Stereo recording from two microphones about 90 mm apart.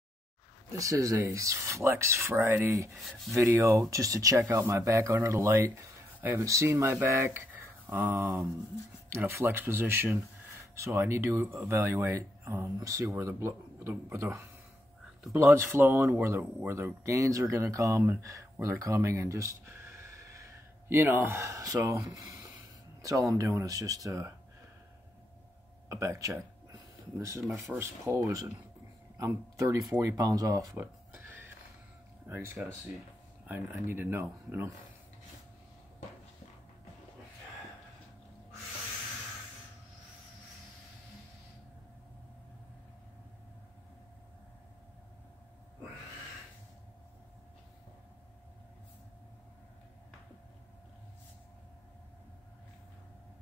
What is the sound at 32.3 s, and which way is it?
Speech, 25° right (ahead or behind).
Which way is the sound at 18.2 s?
35° right (ahead or behind).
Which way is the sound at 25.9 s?
35° right (ahead or behind).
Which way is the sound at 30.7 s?
20° right (ahead or behind).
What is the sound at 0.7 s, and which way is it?
Speech, 35° right (ahead or behind).